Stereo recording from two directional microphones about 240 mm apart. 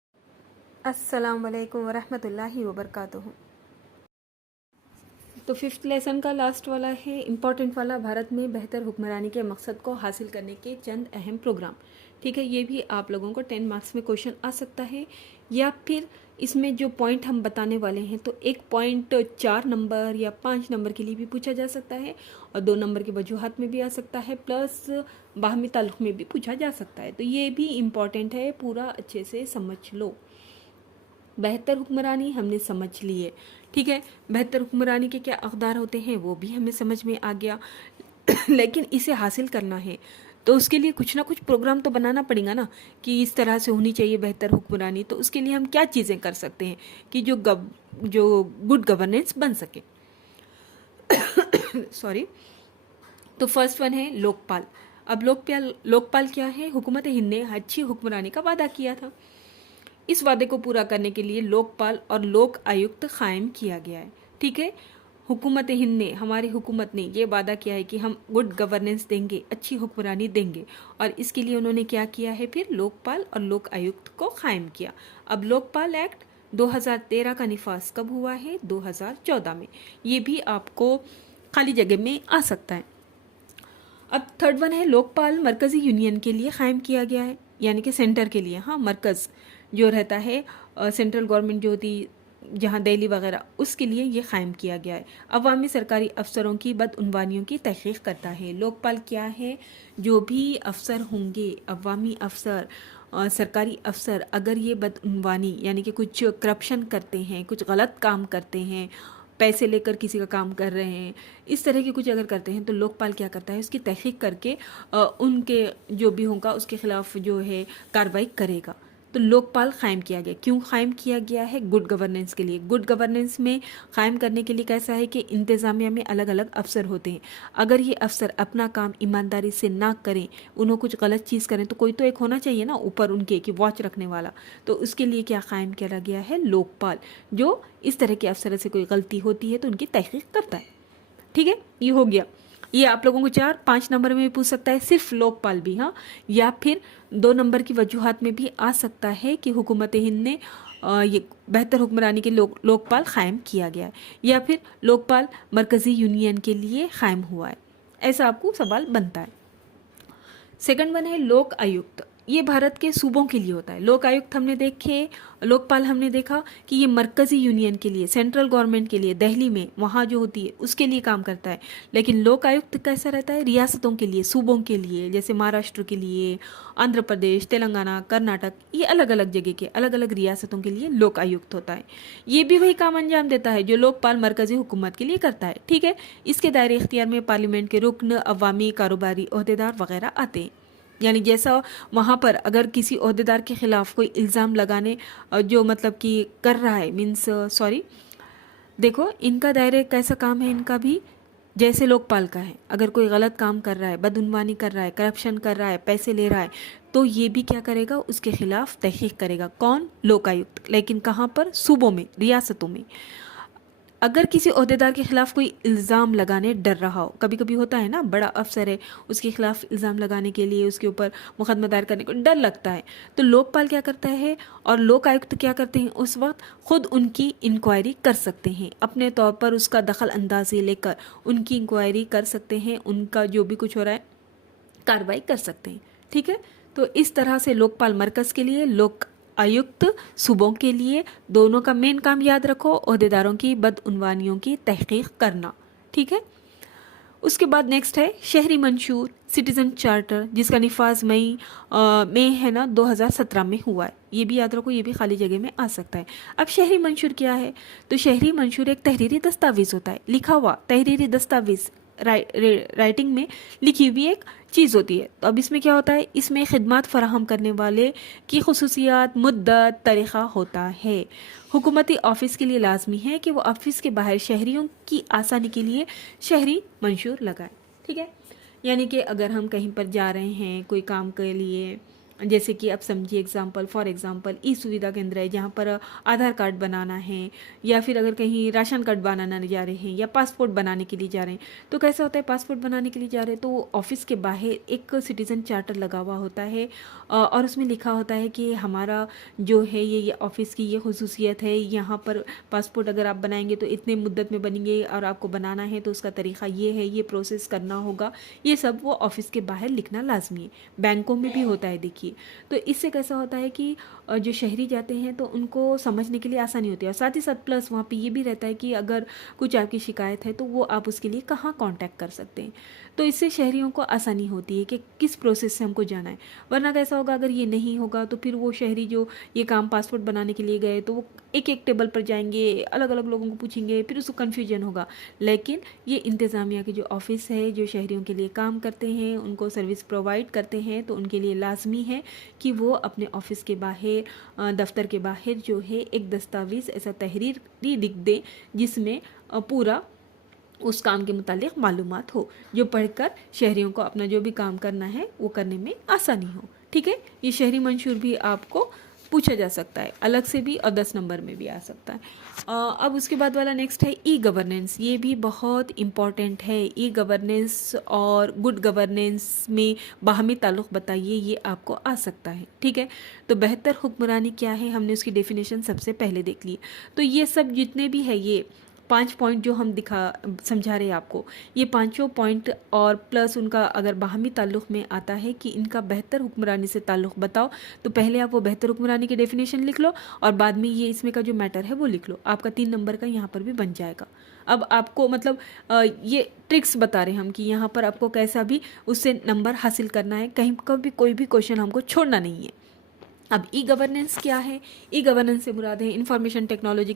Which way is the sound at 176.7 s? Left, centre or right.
Right.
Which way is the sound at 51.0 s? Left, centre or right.
Right.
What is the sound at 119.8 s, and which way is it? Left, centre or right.
A woman's voice, right.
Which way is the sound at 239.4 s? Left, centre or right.
Right.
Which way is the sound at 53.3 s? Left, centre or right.
Right.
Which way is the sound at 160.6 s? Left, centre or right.
Right.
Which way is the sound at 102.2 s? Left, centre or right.
Right.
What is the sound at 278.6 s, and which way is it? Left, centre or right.
A woman's voice, right.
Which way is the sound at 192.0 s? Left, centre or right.
Right.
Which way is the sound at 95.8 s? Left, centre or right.
Right.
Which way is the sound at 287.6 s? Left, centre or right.
Right.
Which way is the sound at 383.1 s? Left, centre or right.
Right.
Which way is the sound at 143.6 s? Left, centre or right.
Right.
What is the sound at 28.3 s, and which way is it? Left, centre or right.
A woman's voice, right.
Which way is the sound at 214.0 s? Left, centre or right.
Right.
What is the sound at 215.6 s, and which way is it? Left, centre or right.
A woman's voice, right.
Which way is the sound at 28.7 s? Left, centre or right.
Right.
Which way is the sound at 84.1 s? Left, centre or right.
Right.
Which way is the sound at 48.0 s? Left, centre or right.
Right.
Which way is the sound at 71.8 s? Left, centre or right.
Right.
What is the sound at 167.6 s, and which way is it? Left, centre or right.
A woman's voice, right.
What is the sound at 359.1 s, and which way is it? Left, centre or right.
A woman's voice, right.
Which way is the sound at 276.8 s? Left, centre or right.
Right.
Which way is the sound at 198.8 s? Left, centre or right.
Right.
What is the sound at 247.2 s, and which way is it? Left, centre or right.
A woman's voice, right.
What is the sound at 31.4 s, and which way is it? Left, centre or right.
A woman's voice, right.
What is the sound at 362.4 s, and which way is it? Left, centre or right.
Speech, centre.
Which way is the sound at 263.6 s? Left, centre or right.
Right.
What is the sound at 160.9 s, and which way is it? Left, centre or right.
A woman's voice, right.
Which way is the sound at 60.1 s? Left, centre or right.
Right.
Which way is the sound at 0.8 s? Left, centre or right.
Centre.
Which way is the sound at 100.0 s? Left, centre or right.
Right.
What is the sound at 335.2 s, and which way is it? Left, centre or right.
A woman's voice, right.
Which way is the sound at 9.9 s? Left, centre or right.
Right.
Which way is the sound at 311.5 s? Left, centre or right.
Right.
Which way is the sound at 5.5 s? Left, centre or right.
Right.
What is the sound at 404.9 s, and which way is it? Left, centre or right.
Speech, right.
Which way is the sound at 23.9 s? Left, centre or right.
Right.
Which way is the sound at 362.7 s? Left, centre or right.
Right.